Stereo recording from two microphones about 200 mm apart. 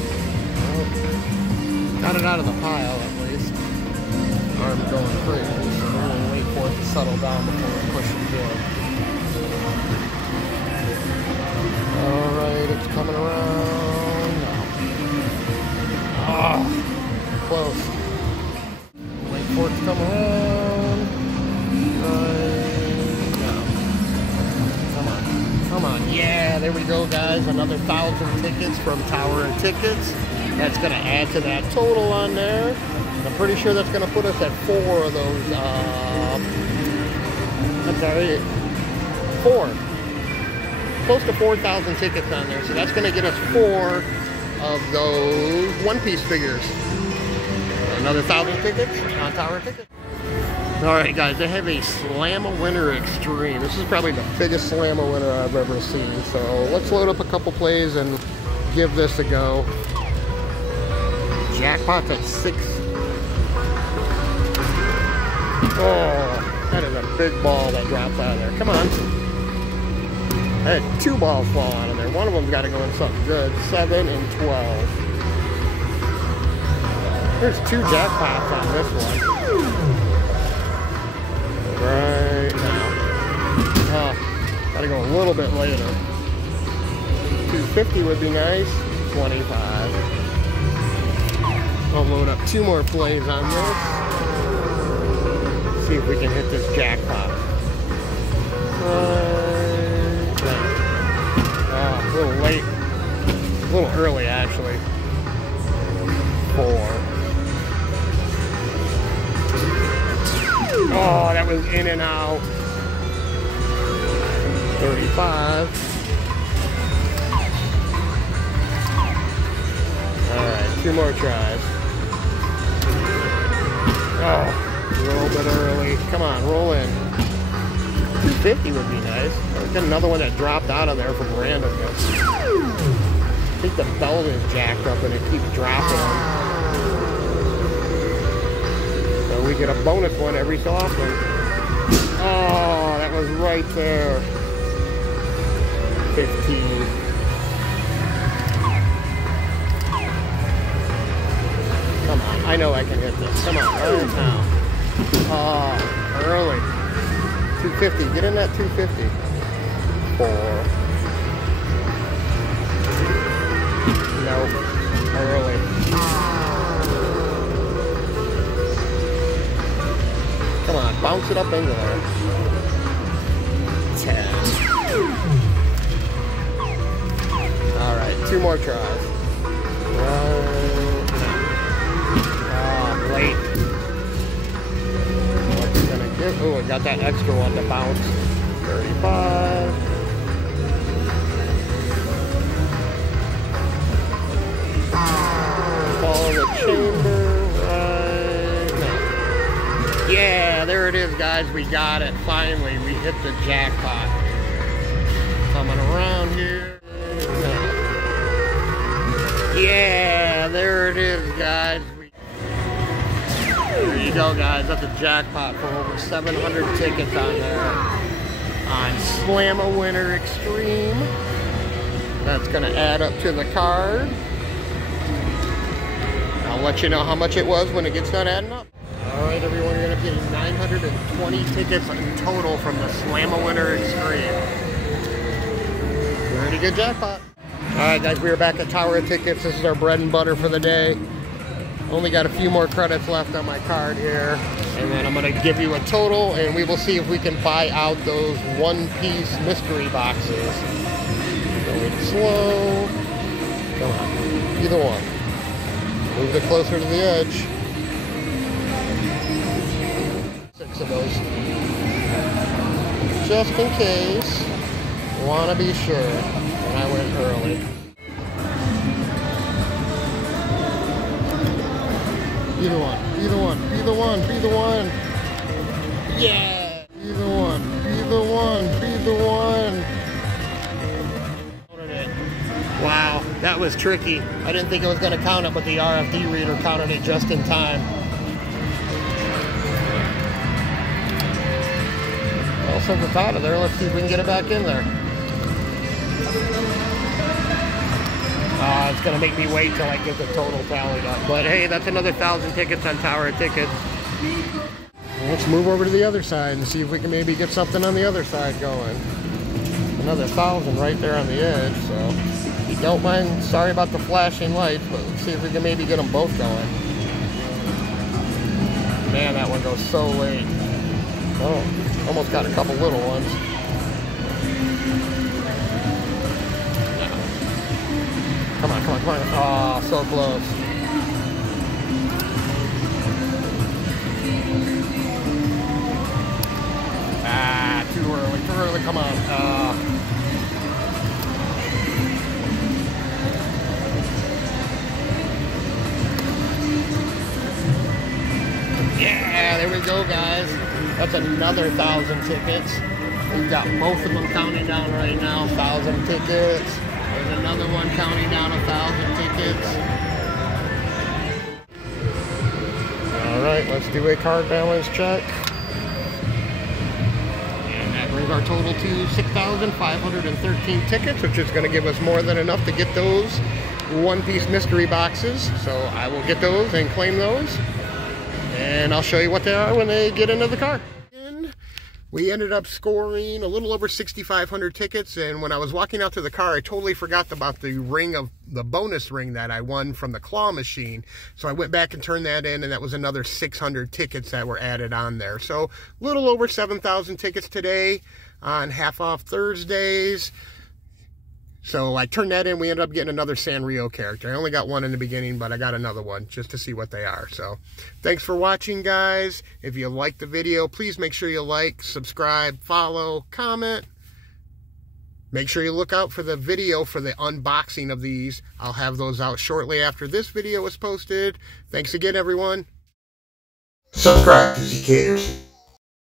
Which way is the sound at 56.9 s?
25° left (ahead or behind).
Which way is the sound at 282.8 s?
15° right (ahead or behind).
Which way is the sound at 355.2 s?
15° right (ahead or behind).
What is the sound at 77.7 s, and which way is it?
Speech, 10° left (ahead or behind).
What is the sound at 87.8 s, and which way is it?
Speech, 10° left (ahead or behind).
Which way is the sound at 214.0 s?
5° right (ahead or behind).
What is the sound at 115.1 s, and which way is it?
Speech, 15° left (ahead or behind).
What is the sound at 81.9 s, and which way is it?
Speech, 10° left (ahead or behind).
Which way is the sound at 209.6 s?
10° left (ahead or behind).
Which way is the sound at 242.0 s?
25° left (ahead or behind).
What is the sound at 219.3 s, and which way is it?
Speech, 10° right (ahead or behind).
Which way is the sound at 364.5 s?
5° left (ahead or behind).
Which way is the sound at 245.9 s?
5° left (ahead or behind).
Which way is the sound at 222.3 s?
10° right (ahead or behind).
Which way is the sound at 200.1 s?
10° left (ahead or behind).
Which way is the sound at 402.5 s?
15° right (ahead or behind).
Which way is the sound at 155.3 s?
15° left (ahead or behind).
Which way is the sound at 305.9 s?
25° left (ahead or behind).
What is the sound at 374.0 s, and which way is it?
Speech, 10° left (ahead or behind).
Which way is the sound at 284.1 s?
10° right (ahead or behind).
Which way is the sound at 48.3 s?
5° right (ahead or behind).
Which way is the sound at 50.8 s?
5° right (ahead or behind).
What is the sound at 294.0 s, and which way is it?
Speech, 10° left (ahead or behind).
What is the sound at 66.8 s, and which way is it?
Speech, 10° left (ahead or behind).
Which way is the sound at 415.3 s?
20° right (ahead or behind).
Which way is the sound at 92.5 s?
35° left (ahead or behind).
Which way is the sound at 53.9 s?
5° left (ahead or behind).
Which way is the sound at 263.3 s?
Centre (ahead or behind).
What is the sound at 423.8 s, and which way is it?
Speech, centre (ahead or behind).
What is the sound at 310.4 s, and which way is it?
Speech, 5° left (ahead or behind).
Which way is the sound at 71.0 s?
15° left (ahead or behind).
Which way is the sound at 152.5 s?
10° left (ahead or behind).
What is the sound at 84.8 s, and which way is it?
Speech, 10° left (ahead or behind).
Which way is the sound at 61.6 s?
15° left (ahead or behind).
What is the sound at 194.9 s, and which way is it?
Music, 5° right (ahead or behind).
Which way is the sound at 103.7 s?
10° left (ahead or behind).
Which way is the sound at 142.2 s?
15° left (ahead or behind).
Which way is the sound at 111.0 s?
5° left (ahead or behind).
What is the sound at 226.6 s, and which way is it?
Speech, 5° right (ahead or behind).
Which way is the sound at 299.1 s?
15° left (ahead or behind).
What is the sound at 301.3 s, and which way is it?
Speech, 10° left (ahead or behind).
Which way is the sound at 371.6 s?
5° left (ahead or behind).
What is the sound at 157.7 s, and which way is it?
Speech, 15° left (ahead or behind).